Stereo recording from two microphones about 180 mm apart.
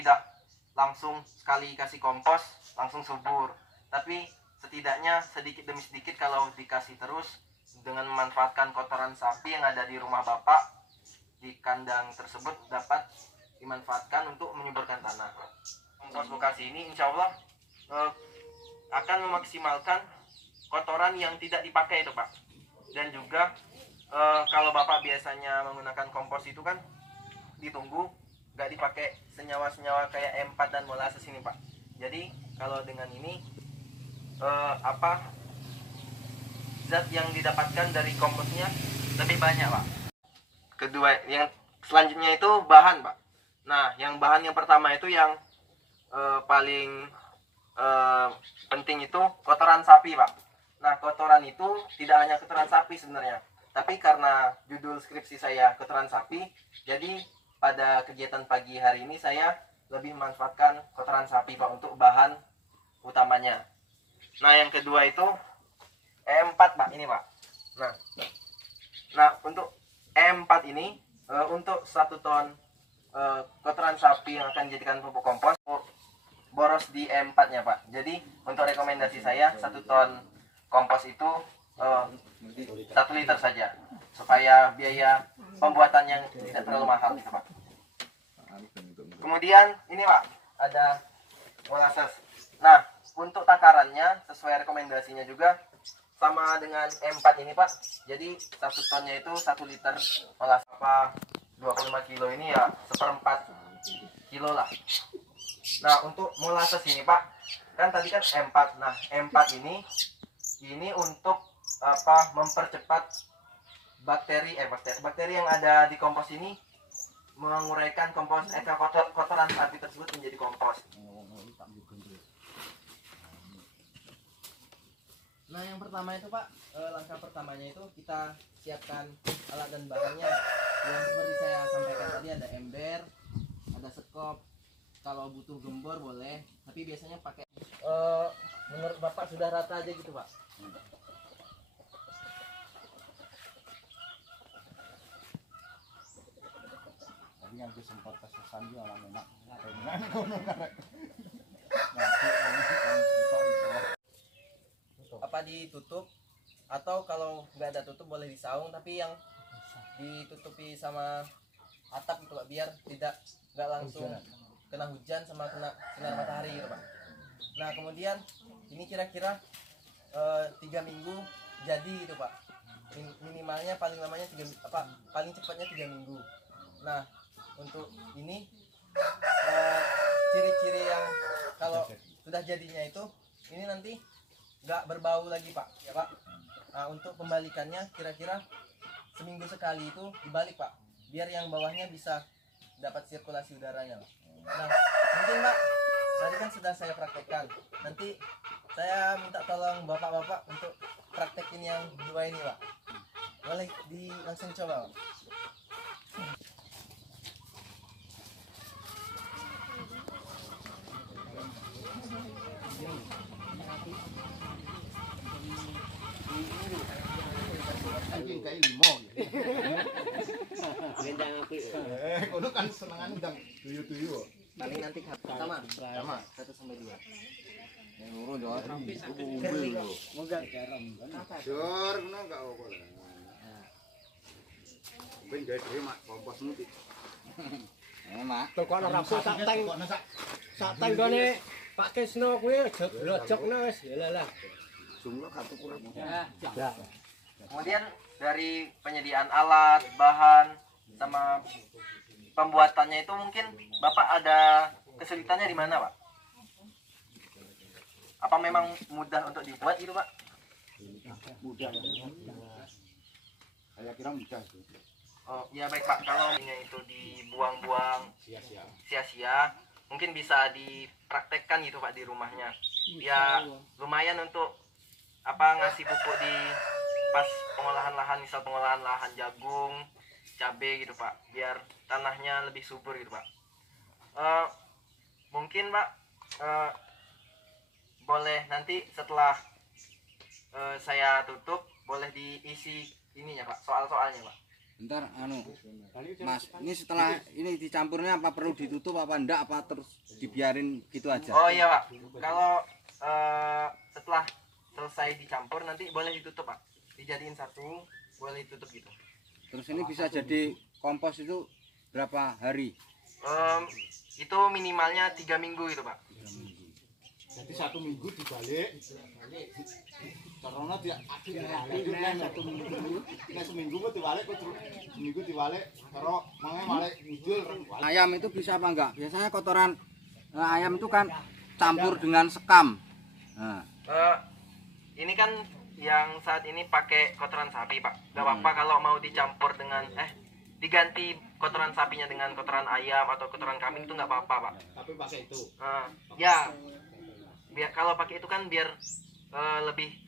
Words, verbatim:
tidak langsung sekali kasih kompos langsung subur, tapi setidaknya sedikit demi sedikit kalau dikasih terus dengan memanfaatkan kotoran sapi yang ada di rumah Bapak di kandang tersebut dapat dimanfaatkan untuk menyuburkan tanah. Kompos bekas ini insya Allah eh, akan memaksimalkan kotoran yang tidak dipakai itu Pak. Dan juga eh, kalau Bapak biasanya menggunakan kompos itu kan ditunggu, nggak dipakai senyawa-senyawa kayak M empat dan molasses ini Pak. Jadi kalau dengan ini eh, apa zat yang didapatkan dari komposnya lebih banyak Pak. Kedua, yang selanjutnya itu bahan Pak. Nah, yang bahan yang pertama itu yang uh, paling uh, penting itu kotoran sapi Pak. Nah, kotoran itu tidak hanya kotoran sapi sebenarnya, tapi karena judul skripsi saya kotoran sapi, jadi pada kegiatan pagi hari ini saya lebih memanfaatkan kotoran sapi Pak untuk bahan utamanya. Nah, yang kedua itu E empat Pak, ini Pak. Nah, nah untuk E empat ini uh, untuk satu ton Uh, kotoran sapi yang akan dijadikan pupuk kompos boros di E empat nya Pak. Jadi untuk rekomendasi saya satu ton kompos itu uh, satu liter saja supaya biaya pembuatannya tidak terlalu mahal gitu Pak. Kemudian ini Pak ada molasses. Nah untuk takarannya sesuai rekomendasinya juga sama dengan E empat ini Pak. Jadi satu tonnya itu satu liter molasses apa dua puluh lima kilo ini ya seperempat kilo lah. Nah untuk molasses ini Pak, kan tadi kan E empat. Nah E empat ini ini untuk apa mempercepat bakteri eh bakteri, bakteri yang ada di kompos ini menguraikan kompos eh kotor, kotoran sapi tersebut menjadi kompos. Nah yang pertama itu Pak, eh, langkah pertamanya itu kita siapkan alat dan bahannya. Yang seperti saya sampaikan tadi ada ember, ada sekop. Kalau butuh gembor boleh, tapi biasanya pakai. Uh, menurut Bapak sudah rata aja gitu Pak? Tadi yang gue sempat kesesan juga lah enak. Apa ditutup? Atau kalau nggak ada tutup boleh disaung, tapi yang ditutupi sama atap gitu Pak, biar tidak nggak langsung kena hujan sama kena sinar matahari gitu Pak. Nah kemudian ini kira-kira uh, tiga minggu jadi gitu Pak. Minimalnya paling lamanya tiga, apa paling cepatnya tiga minggu. Nah untuk ini uh, ciri-ciri yang kalau sudah jadinya itu ini nanti nggak berbau lagi Pak, ya Pak. Nah, untuk pembalikannya kira-kira seminggu sekali itu dibalik Pak, biar yang bawahnya bisa dapat sirkulasi udaranya. Nah, mungkin Pak, tadi kan sudah saya praktekkan. Nanti saya minta tolong bapak-bapak untuk praktekin yang dua ini Pak. Boleh di langsung coba Pak. Anjing kayak limau gitu. Gendang api. Eh, kono kan senengan ndang tuyu-tuyu. Paling nanti sama. Sama satu sampai dua. Yang loro yo sampai sampai lho. Moga garam. Dor ngono gak apa lah. Ben gawe dhewe mak komposmu iki. Eh, Mak. Tokone rapo sak teng. Sak tenggone Pak Kisno kuwi aja blojokno wis ya lah. Jumlah kartu kurang. Ya. Kemudian dari penyediaan alat, bahan, sama pembuatannya itu mungkin Bapak ada kesulitannya di mana Pak? Apa memang mudah untuk dibuat gitu Pak? Mudah. Saya kira mudah sih. Oh ya baik Pak, kalau itu dibuang-buang sia-sia, mungkin bisa dipraktekkan gitu Pak di rumahnya. Ya lumayan untuk apa ngasih pupuk di pas pengolahan lahan, misal pengolahan lahan jagung, cabai gitu Pak, biar tanahnya lebih subur gitu Pak. Uh, mungkin Pak uh, boleh nanti setelah uh, saya tutup boleh diisi ininya Pak, soal-soalnya Pak. Bentar, anu Mas, ini setelah ini dicampurnya apa perlu ditutup apa enggak, apa terus dibiarin gitu aja? Oh iya Pak, kalau uh, setelah selesai dicampur nanti boleh ditutup Pak, dijadiin satu, boleh ditutup gitu. Terus ini bisa jadi kompos itu berapa hari? Um, itu minimalnya tiga minggu itu Pak. Jadi satu minggu dibalik. Karena dia akhirnya satu minggu, nah seminggu mau dibalik, terus seminggu dibalik, kalau mangnya balik muncul. Ayam itu bisa apa enggak? Biasanya kotoran nah, ayam itu kan campur dengan sekam. Nah. Uh, ini kan yang saat ini pakai kotoran sapi Pak, gak apa-apa hmm. kalau mau dicampur dengan eh diganti kotoran sapinya dengan kotoran ayam atau kotoran kambing itu nggak apa-apa Pak. Tapi pakai itu. Uh, ya, biar kalau pakai itu kan biar uh, lebih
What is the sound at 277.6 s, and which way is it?
Speech, centre (ahead or behind).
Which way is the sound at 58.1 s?
25° left (ahead or behind).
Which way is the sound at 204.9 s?
60° right (ahead or behind).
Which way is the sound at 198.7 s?
15° right (ahead or behind).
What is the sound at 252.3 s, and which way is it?
Speech, 5° left (ahead or behind).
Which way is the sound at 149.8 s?
25° left (ahead or behind).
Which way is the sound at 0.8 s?
15° right (ahead or behind).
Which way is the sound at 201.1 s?
15° right (ahead or behind).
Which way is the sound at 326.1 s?
40° left (ahead or behind).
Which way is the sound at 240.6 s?
60° left (ahead or behind).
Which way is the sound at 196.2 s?
15° right (ahead or behind).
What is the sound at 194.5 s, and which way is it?
Crowing, 65° right (ahead or behind).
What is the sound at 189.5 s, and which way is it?
Speech, 15° right (ahead or behind).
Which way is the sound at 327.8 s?
60° right (ahead or behind).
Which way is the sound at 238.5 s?
60° left (ahead or behind).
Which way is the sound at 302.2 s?
20° left (ahead or behind).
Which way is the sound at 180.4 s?
15° right (ahead or behind).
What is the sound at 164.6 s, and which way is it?
Speech, 15° right (ahead or behind).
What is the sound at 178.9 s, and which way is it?
Chicken, 65° right (ahead or behind).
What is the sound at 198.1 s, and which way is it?
Chicken, 65° right (ahead or behind).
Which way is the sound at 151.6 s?
70° right (ahead or behind).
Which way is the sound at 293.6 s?
25° right (ahead or behind).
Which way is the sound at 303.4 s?
15° left (ahead or behind).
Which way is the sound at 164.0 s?
10° left (ahead or behind).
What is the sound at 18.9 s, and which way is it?
A man's voice, 5° right (ahead or behind).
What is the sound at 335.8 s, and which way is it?
Speech, 10° left (ahead or behind).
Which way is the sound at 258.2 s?
Centre (ahead or behind).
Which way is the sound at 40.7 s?
Centre (ahead or behind).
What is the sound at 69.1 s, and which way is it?
Speech, 10° left (ahead or behind).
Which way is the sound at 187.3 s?
15° right (ahead or behind).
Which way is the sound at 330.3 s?
15° right (ahead or behind).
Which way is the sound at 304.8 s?
10° left (ahead or behind).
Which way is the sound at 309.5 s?
55° right (ahead or behind).